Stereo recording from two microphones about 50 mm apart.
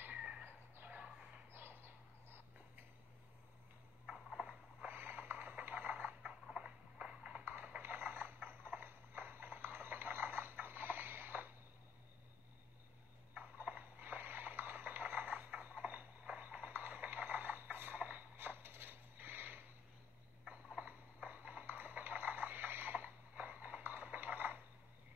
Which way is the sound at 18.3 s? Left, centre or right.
Right.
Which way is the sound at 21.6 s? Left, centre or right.
Right.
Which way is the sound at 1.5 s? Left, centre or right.
Right.